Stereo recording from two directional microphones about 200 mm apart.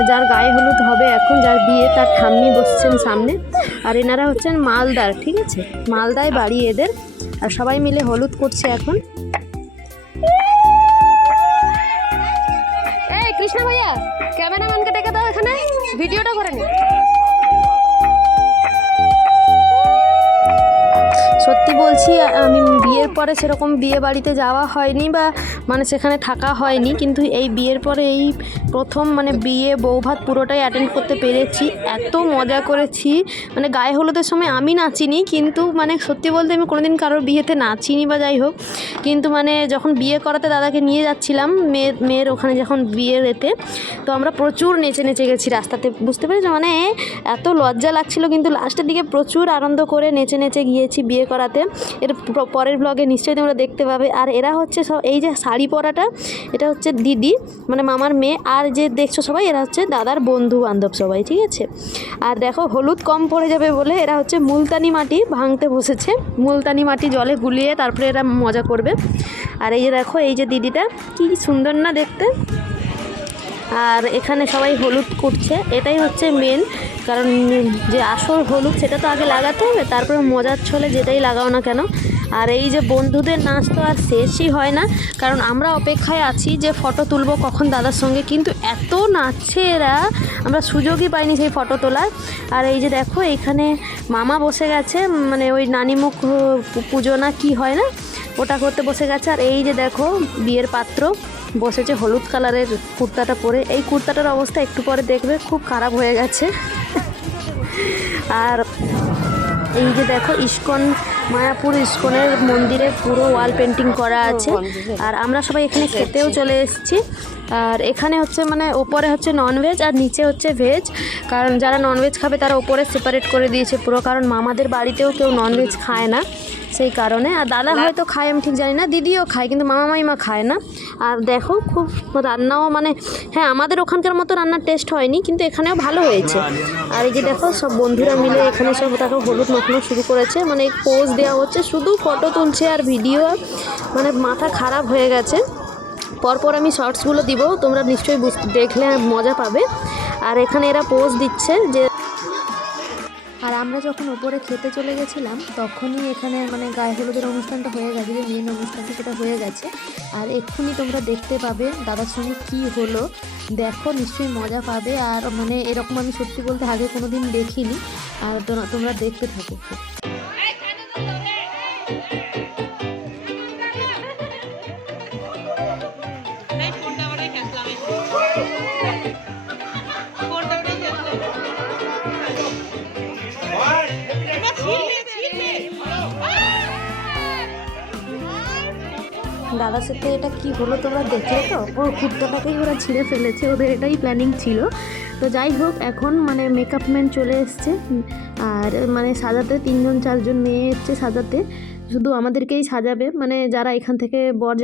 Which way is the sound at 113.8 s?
Centre (ahead or behind).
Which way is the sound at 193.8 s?
15° left (ahead or behind).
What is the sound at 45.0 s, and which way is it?
Speech, 5° left (ahead or behind).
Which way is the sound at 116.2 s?
10° left (ahead or behind).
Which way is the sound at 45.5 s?
Centre (ahead or behind).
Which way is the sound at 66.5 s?
10° right (ahead or behind).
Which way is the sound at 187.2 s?
5° left (ahead or behind).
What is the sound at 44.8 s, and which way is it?
Speech, 20° left (ahead or behind).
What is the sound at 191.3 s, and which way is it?
Speech, 15° left (ahead or behind).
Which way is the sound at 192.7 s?
10° left (ahead or behind).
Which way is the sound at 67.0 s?
5° left (ahead or behind).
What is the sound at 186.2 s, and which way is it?
Music, 25° left (ahead or behind).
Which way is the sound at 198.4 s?
15° left (ahead or behind).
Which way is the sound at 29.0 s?
Centre (ahead or behind).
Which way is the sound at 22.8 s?
10° left (ahead or behind).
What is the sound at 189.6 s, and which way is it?
Music, 20° left (ahead or behind).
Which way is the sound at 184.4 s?
30° left (ahead or behind).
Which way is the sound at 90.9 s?
10° left (ahead or behind).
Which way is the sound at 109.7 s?
10° left (ahead or behind).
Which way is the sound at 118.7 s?
5° right (ahead or behind).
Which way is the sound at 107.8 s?
10° left (ahead or behind).